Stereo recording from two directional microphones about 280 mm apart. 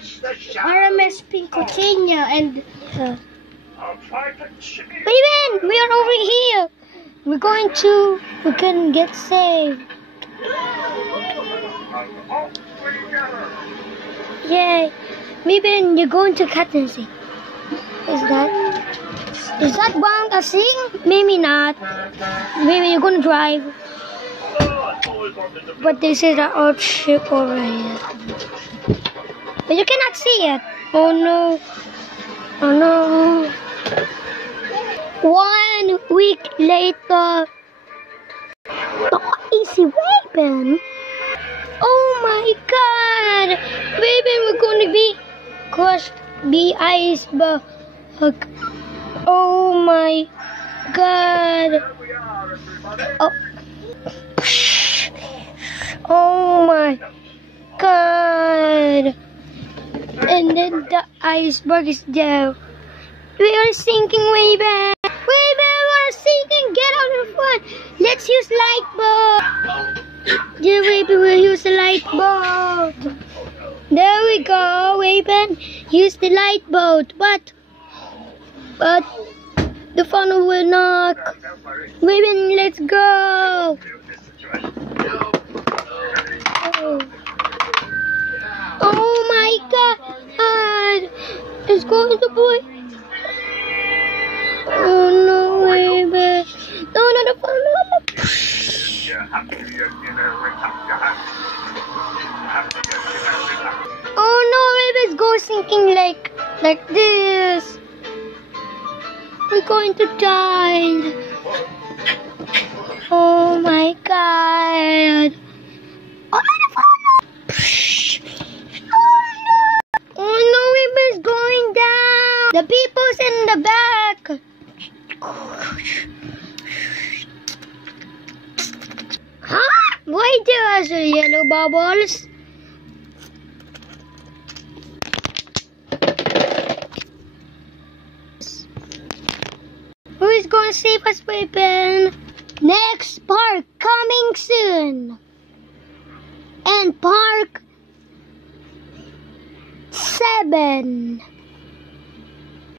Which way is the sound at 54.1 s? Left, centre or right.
Centre.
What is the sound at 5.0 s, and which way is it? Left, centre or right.
A child's voice, centre.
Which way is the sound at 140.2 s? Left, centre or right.
Centre.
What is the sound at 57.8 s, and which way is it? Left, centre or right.
A woman's voice, centre.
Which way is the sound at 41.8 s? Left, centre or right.
Centre.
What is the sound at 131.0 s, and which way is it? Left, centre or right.
Speech, centre.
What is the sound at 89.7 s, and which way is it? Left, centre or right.
Child singing, centre.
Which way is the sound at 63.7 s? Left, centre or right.
Centre.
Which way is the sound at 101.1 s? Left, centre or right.
Centre.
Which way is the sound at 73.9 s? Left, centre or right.
Centre.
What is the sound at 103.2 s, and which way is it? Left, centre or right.
Printer, centre.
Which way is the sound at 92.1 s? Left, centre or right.
Centre.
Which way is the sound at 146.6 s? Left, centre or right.
Centre.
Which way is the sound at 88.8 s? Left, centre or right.
Centre.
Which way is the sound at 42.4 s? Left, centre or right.
Centre.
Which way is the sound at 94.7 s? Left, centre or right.
Centre.